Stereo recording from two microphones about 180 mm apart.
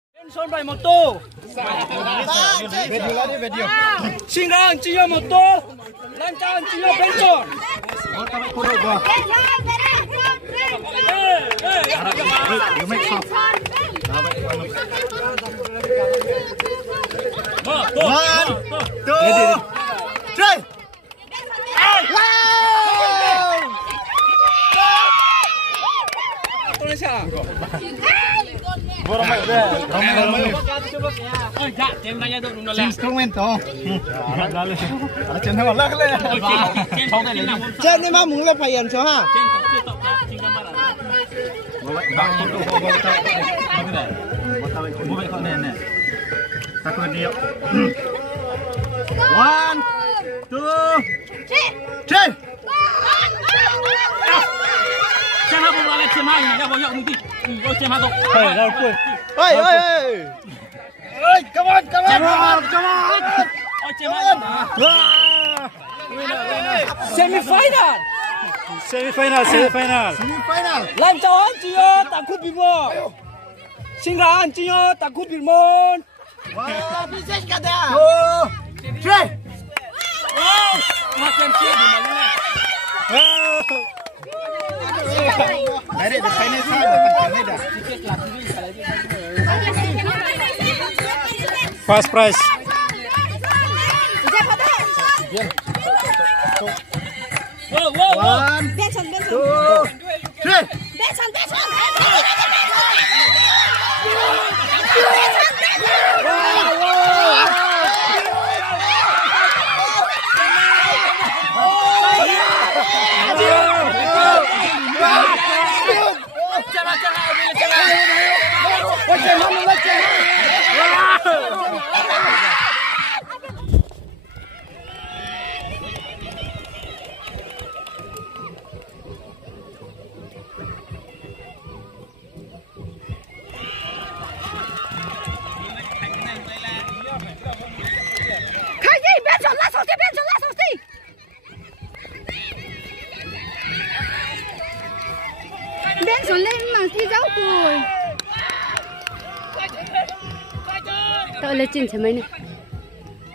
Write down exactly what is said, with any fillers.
Son bài một tô. Xin anh chỉ có một tô. Lan cho anh chỉ có bên rồi. One, two, three. Tôi sẽ. Borong deh. Oh, ya, temanya tu nuna lah. Instrumento. Ada cendera malah le. Cendera mung le payan so ha. One, two, three. Jangan buat lagi cemai, ya boyok mungkin. Oh, cemai tu. Hey, dah kuat. Hey, hey, hey. Hey, come on, come on, come on, come on. Oh, cemai. Semi-final. Semi-final, semi-final. Semi-final. Lancaran cio tak ku bimon. Singgahan cio tak ku bimon. Wah, bisa kata. Oh, three. Wow, macam cio di mana? Ada di sini saja, ada. First prize. One, two, three. Bên xuống lên mà thi dấu rồi. Tôi lấy chỉnh cho mấy này.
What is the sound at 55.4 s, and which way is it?
Speech, 45° right (ahead or behind).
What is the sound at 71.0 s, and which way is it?
Speech, 40° left (ahead or behind).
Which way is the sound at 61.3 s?
Centre (ahead or behind).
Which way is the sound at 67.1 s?
50° left (ahead or behind).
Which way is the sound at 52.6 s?
45° right (ahead or behind).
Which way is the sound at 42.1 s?
45° right (ahead or behind).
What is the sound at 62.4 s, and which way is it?
A man's voice, 25° right (ahead or behind).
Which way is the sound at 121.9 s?
25° left (ahead or behind).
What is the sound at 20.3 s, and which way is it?
Speech, centre (ahead or behind).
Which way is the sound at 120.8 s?
Centre (ahead or behind).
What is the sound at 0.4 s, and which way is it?
Speech, 15° left (ahead or behind).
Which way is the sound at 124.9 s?
45° right (ahead or behind).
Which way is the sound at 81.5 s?
35° right (ahead or behind).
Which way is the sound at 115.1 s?
5° right (ahead or behind).